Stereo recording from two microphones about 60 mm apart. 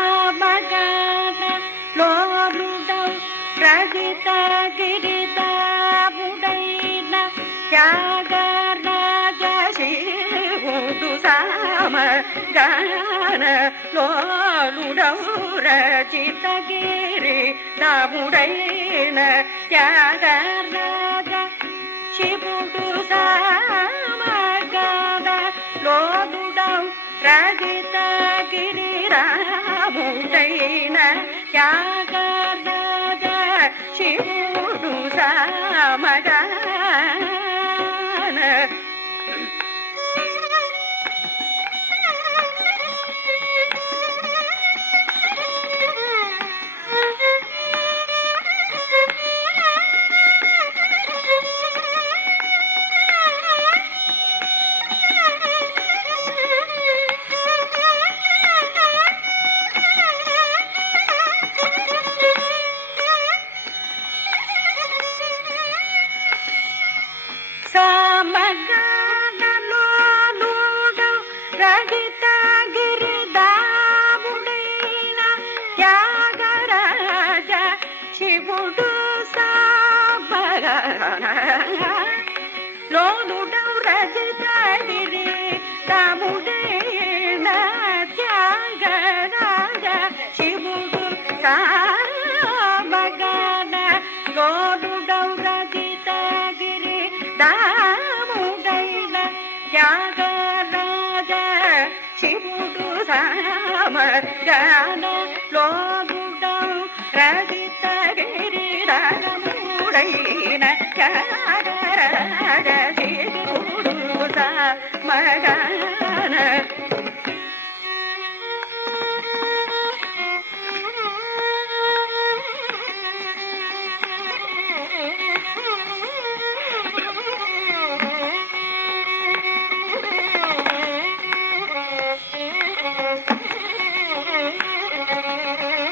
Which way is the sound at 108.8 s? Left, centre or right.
Right.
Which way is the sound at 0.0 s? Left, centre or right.
Right.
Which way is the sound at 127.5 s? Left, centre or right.
Right.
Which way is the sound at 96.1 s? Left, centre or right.
Right.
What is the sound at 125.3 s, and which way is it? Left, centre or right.
Music, right.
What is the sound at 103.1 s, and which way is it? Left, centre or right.
Carnatic music, right.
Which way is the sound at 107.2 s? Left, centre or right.
Right.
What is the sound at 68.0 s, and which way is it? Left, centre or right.
Music, right.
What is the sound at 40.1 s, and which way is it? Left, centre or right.
Music, right.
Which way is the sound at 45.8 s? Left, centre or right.
Right.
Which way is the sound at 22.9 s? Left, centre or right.
Right.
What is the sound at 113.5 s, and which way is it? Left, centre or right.
Music, right.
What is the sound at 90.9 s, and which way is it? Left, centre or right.
Carnatic music, right.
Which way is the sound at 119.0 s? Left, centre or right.
Right.